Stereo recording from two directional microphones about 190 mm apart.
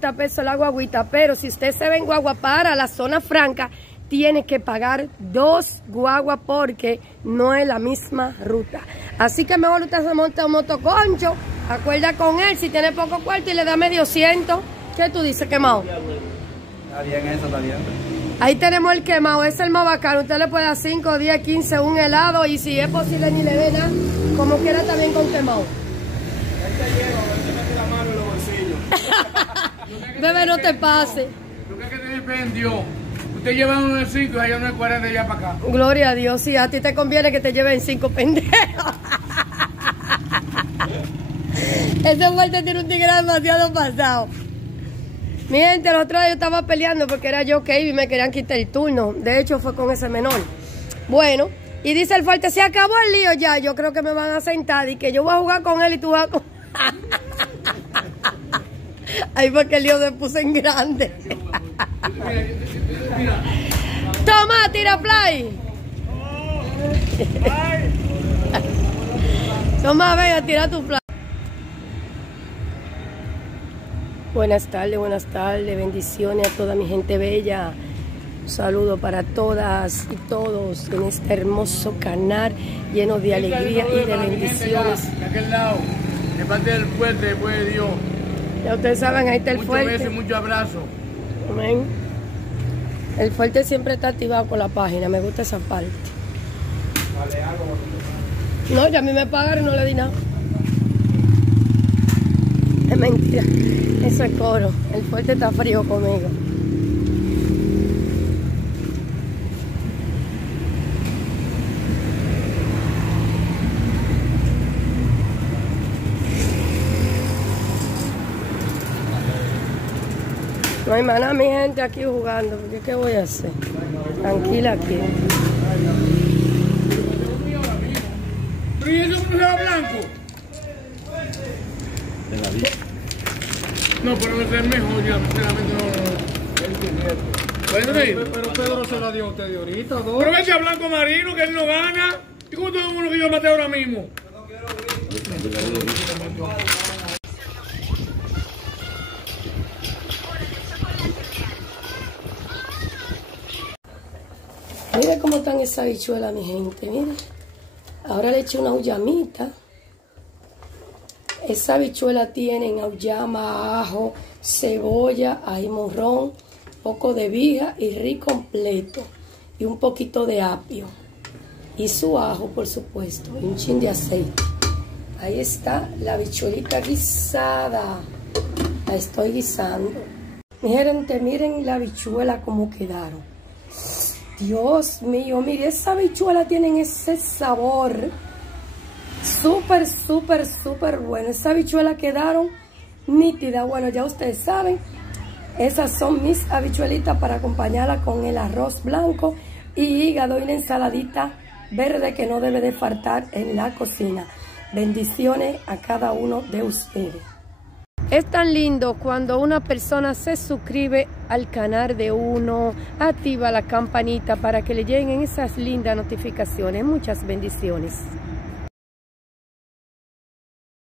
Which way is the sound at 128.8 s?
65° left (ahead or behind).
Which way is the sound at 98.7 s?
40° left (ahead or behind).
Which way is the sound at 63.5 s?
Centre (ahead or behind).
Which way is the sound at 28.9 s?
25° left (ahead or behind).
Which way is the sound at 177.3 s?
20° left (ahead or behind).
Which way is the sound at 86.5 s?
15° right (ahead or behind).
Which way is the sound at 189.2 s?
10° right (ahead or behind).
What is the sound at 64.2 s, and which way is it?
Speech, 5° left (ahead or behind).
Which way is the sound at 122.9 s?
20° left (ahead or behind).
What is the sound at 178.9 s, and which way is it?
A woman's voice, 20° left (ahead or behind).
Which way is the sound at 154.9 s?
20° left (ahead or behind).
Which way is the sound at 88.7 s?
5° right (ahead or behind).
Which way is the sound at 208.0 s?
5° left (ahead or behind).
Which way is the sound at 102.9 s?
10° left (ahead or behind).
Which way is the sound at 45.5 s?
15° left (ahead or behind).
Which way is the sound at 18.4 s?
5° right (ahead or behind).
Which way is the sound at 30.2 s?
25° left (ahead or behind).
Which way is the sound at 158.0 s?
25° left (ahead or behind).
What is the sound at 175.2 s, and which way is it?
A woman's voice, 20° left (ahead or behind).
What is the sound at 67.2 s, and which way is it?
Speech, 5° left (ahead or behind).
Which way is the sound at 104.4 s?
25° left (ahead or behind).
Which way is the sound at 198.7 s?
10° right (ahead or behind).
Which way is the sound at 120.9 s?
15° left (ahead or behind).